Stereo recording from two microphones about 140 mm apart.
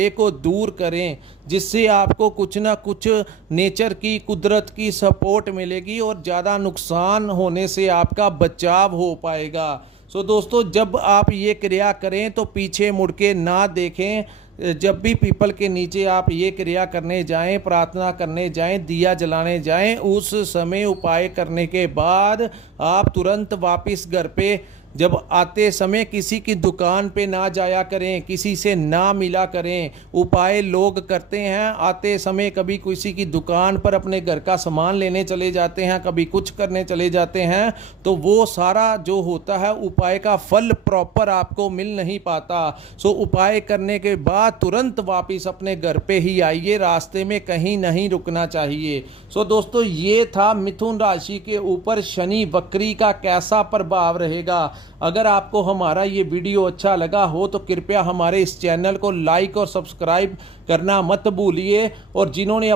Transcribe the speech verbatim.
को दूर करें, जिससे आपको कुछ ना कुछ नेचर की, कुदरत की सपोर्ट मिलेगी और ज़्यादा नुकसान होने से आपका बचाव हो पाएगा। सो दोस्तों, जब आप ये क्रिया करें तो पीछे मुड़ के ना देखें। जब भी पीपल के नीचे आप ये क्रिया करने जाएं, प्रार्थना करने जाएं, दिया जलाने जाएं, उस समय उपाय करने के बाद आप तुरंत वापस घर पे जब आते समय किसी की दुकान पे ना जाया करें, किसी से ना मिला करें। उपाय लोग करते हैं, आते समय कभी किसी की दुकान पर अपने घर का सामान लेने चले जाते हैं, कभी कुछ करने चले जाते हैं, तो वो सारा जो होता है उपाय का फल प्रॉपर आपको मिल नहीं पाता। सो उपाय करने के बाद तुरंत वापस अपने घर पे ही आइए, रास्ते में कहीं नहीं रुकना चाहिए। सो दोस्तों, ये था मिथुन राशि के ऊपर शनि वक्री का कैसा प्रभाव रहेगा। अगर आपको हमारा ये वीडियो अच्छा लगा हो तो कृपया हमारे इस चैनल को लाइक और सब्सक्राइब करना मत भूलिए, और जिन्होंने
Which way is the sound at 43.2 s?
75° right (ahead or behind).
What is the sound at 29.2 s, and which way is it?
A man's voice, 50° right (ahead or behind).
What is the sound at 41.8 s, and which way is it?
A man's voice, 60° right (ahead or behind).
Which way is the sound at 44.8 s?
50° right (ahead or behind).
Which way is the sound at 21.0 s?
60° right (ahead or behind).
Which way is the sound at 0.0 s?
65° right (ahead or behind).